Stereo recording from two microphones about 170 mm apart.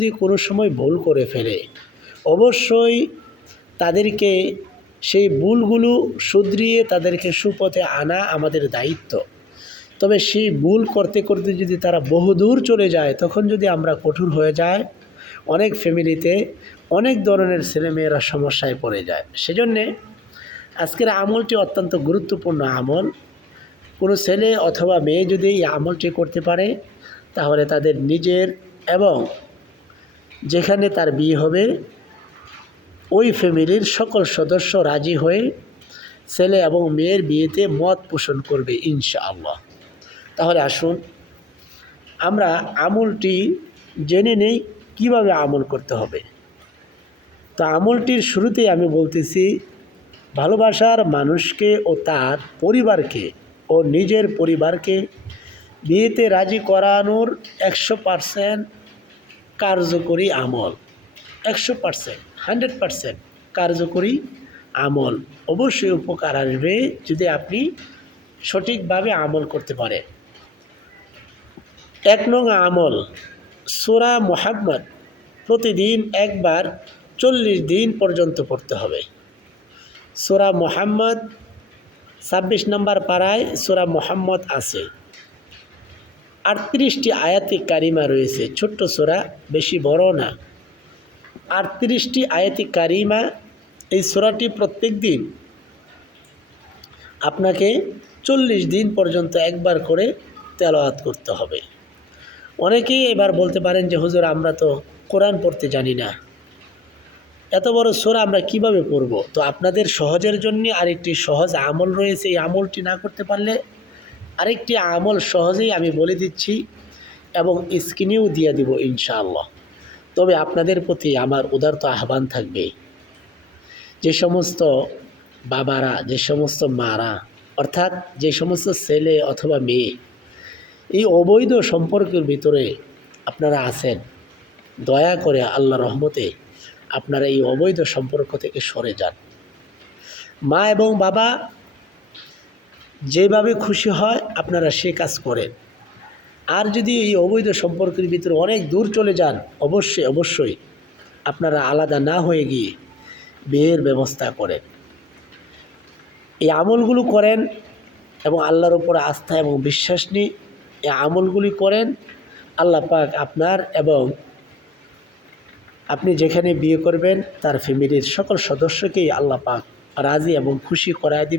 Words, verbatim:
যদি কোনো সময় ভুল করে ফেলে অবশ্যই তাদেরকে সেই ভুলগুলো শুধরিয়ে তাদেরকে সুপথে আনা আমাদের দায়িত্ব। তবে সেই ভুল করতে করতে যদি তারা বহুদূর চলে যায় তখন যদি আমরা কঠোর হয়ে যায় অনেক ফ্যামিলিতে অনেক ধরনের ছেলেমেয়েরা সমস্যায় পড়ে যায়। সেজন্যে আজকের আমলটি অত্যন্ত গুরুত্বপূর্ণ আমল। কোনো ছেলে অথবা মেয়ে যদি এই আমলটি করতে পারে তাহলে তাদের নিজের এবং যেখানে তার বিয়ে হবে ওই ফ্যামিলির সকল সদস্য রাজি হয়ে ছেলে এবং মেয়ের বিয়েতে মত পোষণ করবে ইনশাআল্লাহ। তাহলে আসুন আমরা আমলটি জেনে নেই কিভাবে আমল করতে হবে। তো আমলটির শুরুতেই আমি বলতেছি, ভালোবাসার মানুষকে ও তার পরিবারকে ও নিজের পরিবারকে বিয়েতে রাজি করানোর একশো পারসেন্ট কার্যকরী আমল, একশো পারসেন্ট হান্ড্রেড পারসেন্ট কার্যকরী আমল। অবশ্যই উপকার আসবে যদি আপনি সঠিকভাবে আমল করতে পারেন। এক নং আমল, সূরা মুহাম্মদ প্রতিদিন একবার চল্লিশ দিন পর্যন্ত পড়তে হবে। সূরা মুহাম্মদ ছাব্বিশ নম্বর পারায় সূরা মুহাম্মদ আছে, আটত্রিশটি আয়াতে কারিমা রয়েছে। ছোট্ট সূরা, বেশি বড় না, আটত্রিশটি আয়াতে কারিমা। এই সূরাটি প্রত্যেক দিন আপনাকে চল্লিশ দিন পর্যন্ত একবার করে তেলাওয়াত করতে হবে। অনেকেই এবার বলতে পারেন যে হুজুর আমরা তো কোরআন পড়তে জানি না, এত বড় সূরা আমরা কিভাবে পড়ব? তো আপনাদের সহজের জন্য আরেকটি সহজ আমল রয়েছে। এই আমলটি না করতে পারলে আরেকটি আমল সহজেই আমি বলে দিচ্ছি এবং স্ক্রিনেও দিয়ে দিব ইনশাআল্লাহ। তবে আপনাদের প্রতি আমার উদারত আহ্বান থাকবে, যে সমস্ত বাবারা, যে সমস্ত মারা, অর্থাৎ যে সমস্ত ছেলে অথবা মেয়ে এই অবৈধ সম্পর্কের ভিতরে আপনারা আছেন, দয়া করে আল্লাহর রহমতে আপনারা এই অবৈধ সম্পর্ক থেকে সরে যান। মা এবং বাবা যেভাবে খুশি হয় আপনারা সে কাজ করেন। আর যদি এই অবৈধ সম্পর্কের ভিতরে অনেক দূর চলে যান অবশ্যই অবশ্যই আপনারা আলাদা না হয়ে গিয়ে বিয়ের ব্যবস্থা করেন। এই আমলগুলো করেন এবং আল্লাহর উপর আস্থা এবং বিশ্বাস নিয়ে এই আমলগুলি করেন। আল্লাহ পাক আপনার এবং আপনি যেখানে বিয়ে করবেন তার ফ্যামিলির সকল সদস্যকেই আল্লাহ পাক রাজি এবং খুশি করায় দিবেন।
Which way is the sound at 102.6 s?
35° left (ahead or behind).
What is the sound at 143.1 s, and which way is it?
A man's voice, 35° left (ahead or behind).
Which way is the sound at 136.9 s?
30° left (ahead or behind).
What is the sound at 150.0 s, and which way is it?
Speech, 30° left (ahead or behind).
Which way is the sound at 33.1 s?
40° left (ahead or behind).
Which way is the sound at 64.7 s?
35° left (ahead or behind).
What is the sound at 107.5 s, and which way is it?
A man's voice, 40° left (ahead or behind).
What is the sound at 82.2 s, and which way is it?
A man's voice, 35° left (ahead or behind).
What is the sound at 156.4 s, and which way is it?
Speech, 35° left (ahead or behind).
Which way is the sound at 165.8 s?
35° left (ahead or behind).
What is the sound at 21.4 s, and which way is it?
Speech, 30° left (ahead or behind).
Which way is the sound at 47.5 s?
30° left (ahead or behind).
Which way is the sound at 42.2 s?
30° left (ahead or behind).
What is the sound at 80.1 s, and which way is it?
A man's voice, 35° left (ahead or behind).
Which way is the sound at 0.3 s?
30° left (ahead or behind).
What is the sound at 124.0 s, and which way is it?
A man's voice, 30° left (ahead or behind).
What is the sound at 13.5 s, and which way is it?
A woman's voice, 35° left (ahead or behind).